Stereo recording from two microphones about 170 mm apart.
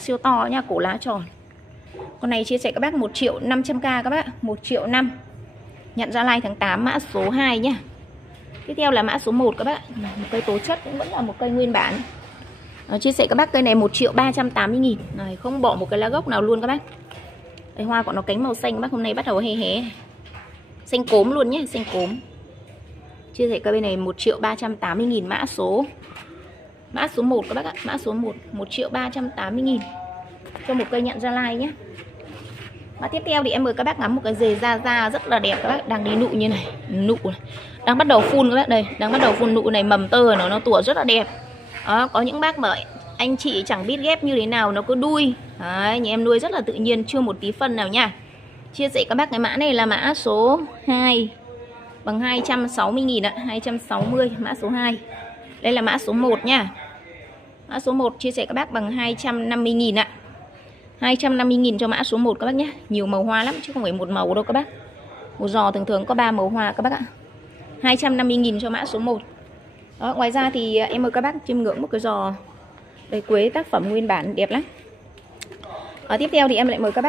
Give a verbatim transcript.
Siêu to nha, cổ lá tròn. Con này chia sẻ các bác một triệu năm trăm k các bác, một triệu năm. Nhận Gia Lai tháng tám mã số hai nhá. Tiếp theo là mã số một các bác. Một cây tố chất cũng vẫn là một cây nguyên bản. Đó, chia sẻ các bác cây này một triệu ba trăm tám mươi nghìn. Này, không bỏ một cái lá gốc nào luôn các bác. Đây, hoa của nó cánh màu xanh các bác, hôm nay bắt đầu hé hé. Xanh cốm luôn nhé, xanh cốm. Chia sẻ cây này một triệu ba trăm tám mươi nghìn, mã số Mã số một các bác ạ, mã số một, một triệu ba trăm tám mươi nghìn cho một cây Nhận Gia Lai nhé. Và tiếp theo thì em mời các bác ngắm một cái dề da da rất là đẹp các bác, đang đi nụ như này, nụ này. Đang bắt đầu phun các bác, đây, đang bắt đầu phun nụ này, mầm tơ nó nó tủa rất là đẹp. Đó, có những bác mà anh chị chẳng biết ghép như thế nào, nó cứ đuôi. Đấy, nhà em nuôi rất là tự nhiên, chưa một tí phân nào nha. Chia sẻ các bác cái mã này là mã số hai bằng hai trăm sáu mươi nghìn ạ, hai trăm sáu mươi, mã số hai. Đây là mã số một nha. Mã số một chia sẻ các bác bằng hai trăm năm mươi nghìn ạ. hai trăm năm mươi nghìn cho mã số một các bác nhé. Nhiều màu hoa lắm chứ không phải một màu đâu các bác. Một giò thường thường có ba màu hoa các bác ạ. hai trăm năm mươi nghìn cho mã số một. Đó, ngoài ra thì em mời các bác chiêm ngưỡng một cái giò đầy quế tác phẩm nguyên bản đẹp lắm. Ở tiếp theo thì em lại mời các bác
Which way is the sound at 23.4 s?
5° left (ahead or behind).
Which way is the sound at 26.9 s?
Centre (ahead or behind).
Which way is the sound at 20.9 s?
Centre (ahead or behind).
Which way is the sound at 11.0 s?
25° left (ahead or behind).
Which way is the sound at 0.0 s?
5° left (ahead or behind).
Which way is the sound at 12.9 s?
25° left (ahead or behind).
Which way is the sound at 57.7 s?
5° left (ahead or behind).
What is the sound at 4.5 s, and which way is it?
A woman's voice, 15° left (ahead or behind).